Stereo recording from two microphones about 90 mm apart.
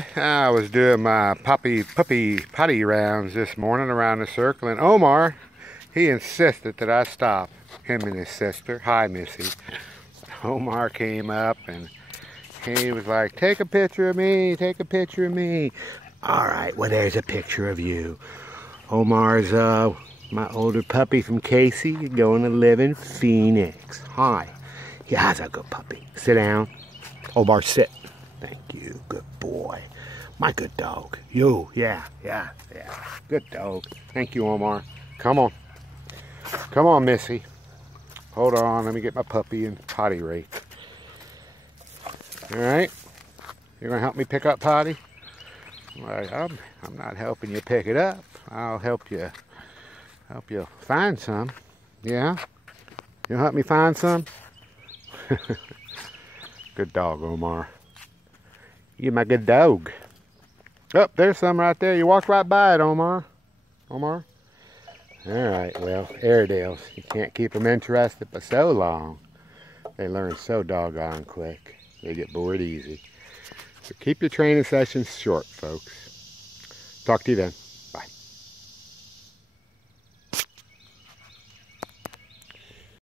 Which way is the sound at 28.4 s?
40° right (ahead or behind).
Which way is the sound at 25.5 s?
20° right (ahead or behind).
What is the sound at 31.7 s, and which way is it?
Speech, 40° right (ahead or behind).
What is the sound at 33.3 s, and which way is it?
Speech, 15° right (ahead or behind).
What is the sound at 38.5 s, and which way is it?
Speech, 20° right (ahead or behind).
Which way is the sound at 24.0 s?
25° right (ahead or behind).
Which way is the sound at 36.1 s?
30° right (ahead or behind).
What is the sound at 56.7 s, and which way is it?
Speech, 10° right (ahead or behind).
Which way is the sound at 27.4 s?
75° right (ahead or behind).